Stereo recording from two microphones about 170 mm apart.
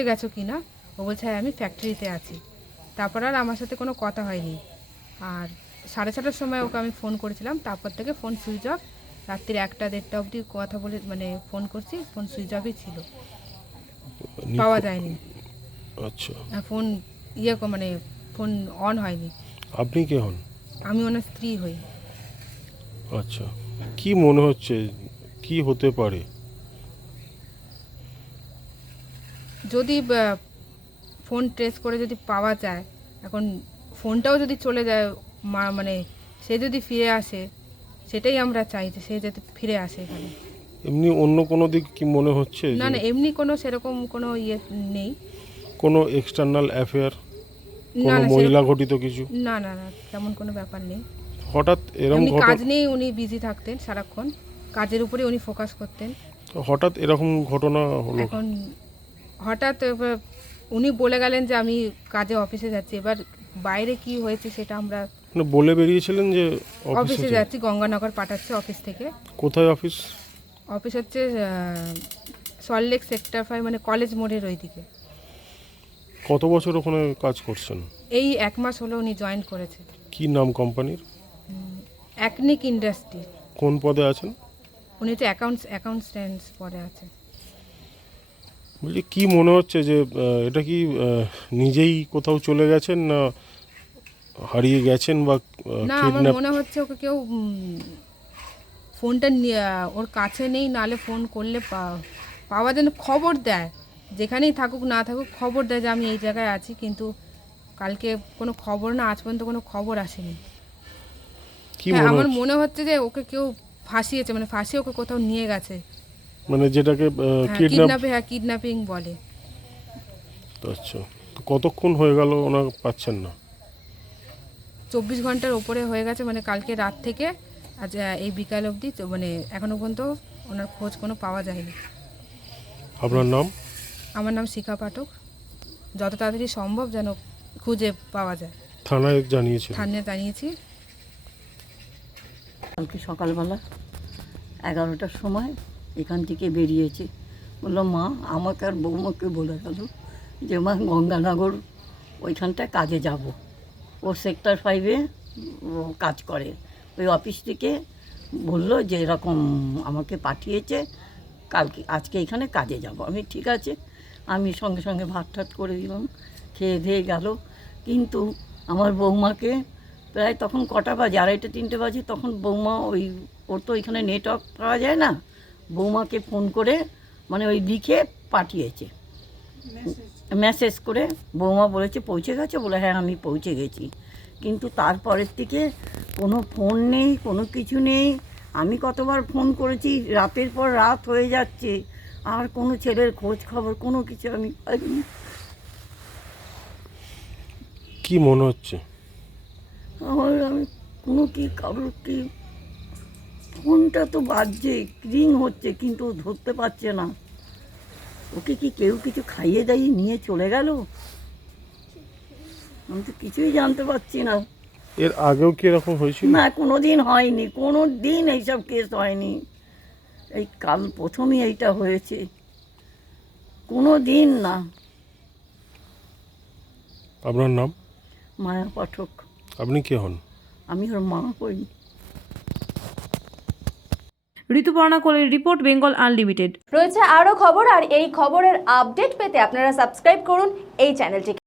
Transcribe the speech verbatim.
গেছো কি না? ও বলছে হ্যাঁ আমি ফ্যাক্টরিতে আছি। তারপর আর আমার সাথে কোনো কথা হয়নি। আর সাড়ে ছটার সময় ওকে আমি ফোন করেছিলাম, তারপর থেকে ফোন সুইচ অফ। রাত্রির একটা দেড়টা অবধি কথা বলে মানে ফোন করছি, ফোন সুইচ অফই ছিল, পাওয়া যায়নি। আচ্ছা, ফোন ইয়ে মানে ফোন অন হয়নি। আপনি কে হন? আমি ওনার স্ত্রী হই। আচ্ছা, কি মনে হচ্ছে কি হতে পারে? যদি ফোন ট্রেস করে যদি পাওয়া যায়, এখন ফোনটাও যদি চলে যায়, মা মানে সে যদি ফিরে আসে, সেটাই আমরা চাই যে সে যাতে ফিরে আসে এখানে। এমনি অন্য কোনো দিক কি মনে হচ্ছে? না না, এমনি কোনো সেরকম কোনো ইয়ে নেই। কোনো এক্সটার্নাল অ্যাফেয়ার, কোনো মহিলা ঘটিত কিছু? না না না, তেমন কোনো ব্যাপার নেই। হঠাৎ এরকম কাজ নেই, উনি বিজি থাকতেন সারাক্ষণ, কাজের উপরে উনি ফোকাস করতেন। হঠাৎ এরকম ঘটনা হলো? এখন হঠাৎ উনি বলে গেলেন যে আমি কাজে অফিসে যাচ্ছি। এবার বাইরে কি হয়েছে সেটা আমরা বলে বেরিয়েছিলেন যে অফিসে যাচ্ছি, গঙ্গানগর পাঠাচ্ছে অফিস থেকে। কোথায় অফিস? অফিস হচ্ছে সল্টলেক সেক্টর ফাইভ, মানে কলেজ মোড়ের ওই দিকে। কত বছর ওখানে কাজ করছেন? এই এক মাস হলো উনি জয়েন করেছে। কি নাম কোম্পানির? অ্যাকনিক ইন্ডাস্ট্রি। কোন পদে আছেন? উনি তো অ্যাকাউন্টস অ্যাকাউন্ট্যান্ট পদে আছে। বলি কি মনে হচ্ছে যে এটা কি নিজেই কোথাও চলে গেছেন না হারিয়ে গেছেন বা? না, আমার মনে হচ্ছে ওকে কেউ ফোনটা ওর কাছে নেই, নালে ফোন করলে পাওয়া যেন খবর দেয়, যেখানেই থাকুক না থাকুক খবর দেয় যে আমি এই জায়গায় আছি, কিন্তু কালকে কোনো খবর না, আজ পর্যন্ত কোনো খবর আসেনি। হ্যাঁ, আমার মনে হচ্ছে যে ওকে কেউ ফাঁসিয়েছে, মানে ফাঁসিয়ে ওকে কোথাও নিয়ে গেছে, মানে যেটাকে কিডন্যাপ, হ্যাঁ কিডন্যাপিং বলে। আচ্ছা, তো কতক্ষণ হয়ে গেল ওনা পাচ্ছেন না? চব্বিশ ঘন্টার ওপরে হয়ে গেছে, মানে কালকে রাত থেকে আজ এই বিকাল অবধি, মানে এখনো পর্যন্ত ওনার খোঁজ কোনো পাওয়া যায়নি। আপনার নাম? আমার নাম শিখা পাঠক। যত তাড়াতাড়ি সম্ভব যেন খুঁজে পাওয়া যায়। থানায় জানিয়েছি? থানায় জানিয়েছি। কালকে সকালবেলা এগারোটার সময় এখান থেকে বেরিয়েছি, বললো মা আমাকে আর বৌমাকে বলে গেল যে মা গঙ্গানগর ওইখানটায় কাজে যাব। ও সেক্টর ফাইভে কাজ করে, ওই অফিস থেকে বললো যে এরকম আমাকে পাঠিয়েছে, কালকে আজকে এখানে কাজে যাব। আমি ঠিক আছে, আমি সঙ্গে সঙ্গে ভাত ঠাত করে দিলাম, খেয়ে দিয়ে গেল। কিন্তু আমার বৌমাকে প্রায় তখন কটা বাজে, আড়াইটে তিনটে বাজে, তখন বৌমা ওই ওর তো ওইখানে নেটওয়ার্ক পাওয়া যায় না, বৌমাকে ফোন করে মানে ওই লিখে পাঠিয়েছে, মেসেজ করে। বৌমা বলেছে পৌঁছে গেছে, বলে হ্যাঁ আমি পৌঁছে গেছি। কিন্তু তারপরের থেকে কোনো ফোন নেই, কোনো কিছু নেই। আমি কতবার ফোন করেছি, রাতের পর রাত হয়ে যাচ্ছে, আর কোনো ছেলের খোঁজ খবর কোনো কিছু আমি পাইনি। কি মনে হচ্ছে আমার? আমি কোনো কি কারোর কি ফোনটা তো বাজছে, রিং হচ্ছে, কিন্তু ধরতে পারছে না। ওকে কি কেউ কিছু খাইয়ে দাইয়ে নিয়ে চলে গেল? আমি তো কিছুই জানতে পারছি না। এর আগেও কি এরকম হয়েছিল? না, কোনো দিন হয়নি, কোনো দিন এইসব কেস হয়নি। এই কাল প্রথমই এইটা হয়েছে, কোনো দিন না। আপনার নাম? মায়া পাঠক। আপনি কে হন? আমি ওর মা হই। ঋতুপর্ণা কোলের রিপোর্ট, বেঙ্গল আনলিমিটেড। রয়েছে আরও খবর, আর এই খবরের আপডেট পেতে আপনারা সাবস্ক্রাইব করুন এই চ্যানেলটিকে।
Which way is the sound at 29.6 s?
Centre (ahead or behind).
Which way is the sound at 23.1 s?
Centre (ahead or behind).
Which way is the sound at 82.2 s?
5° left (ahead or behind).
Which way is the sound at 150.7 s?
Centre (ahead or behind).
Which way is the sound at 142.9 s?
15° left (ahead or behind).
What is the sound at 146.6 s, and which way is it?
Speech, 25° left (ahead or behind).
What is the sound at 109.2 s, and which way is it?
Speech, 15° left (ahead or behind).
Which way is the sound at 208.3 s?
10° left (ahead or behind).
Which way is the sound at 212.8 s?
15° left (ahead or behind).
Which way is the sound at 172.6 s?
5° left (ahead or behind).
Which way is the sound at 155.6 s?
20° left (ahead or behind).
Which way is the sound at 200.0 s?
15° left (ahead or behind).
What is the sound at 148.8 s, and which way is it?
Speech, 20° left (ahead or behind).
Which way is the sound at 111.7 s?
Centre (ahead or behind).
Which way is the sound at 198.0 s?
Centre (ahead or behind).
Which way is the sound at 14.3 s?
Centre (ahead or behind).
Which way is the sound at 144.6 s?
Centre (ahead or behind).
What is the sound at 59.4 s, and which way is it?
Speech, 5° left (ahead or behind).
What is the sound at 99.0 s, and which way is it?
Speech, centre (ahead or behind).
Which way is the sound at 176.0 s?
5° left (ahead or behind).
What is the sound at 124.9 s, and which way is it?
Speech, centre (ahead or behind).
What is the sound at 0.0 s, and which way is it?
Speech, 5° left (ahead or behind).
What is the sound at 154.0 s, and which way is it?
Speech, 5° left (ahead or behind).